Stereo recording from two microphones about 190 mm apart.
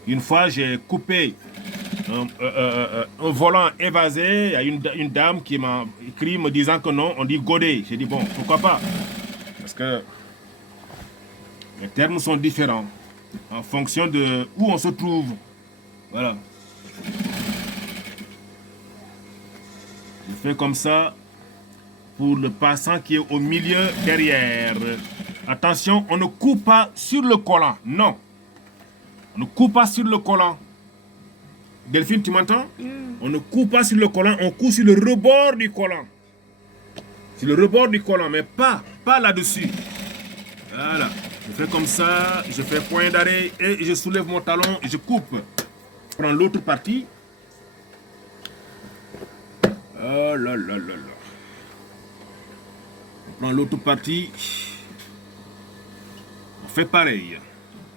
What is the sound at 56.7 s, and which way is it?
Speech, 65° right (ahead or behind).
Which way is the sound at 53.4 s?
65° right (ahead or behind).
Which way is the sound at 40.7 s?
70° right (ahead or behind).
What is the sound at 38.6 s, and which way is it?
Speech, 70° right (ahead or behind).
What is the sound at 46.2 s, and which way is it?
Speech, 60° right (ahead or behind).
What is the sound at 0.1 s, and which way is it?
Speech, 50° right (ahead or behind).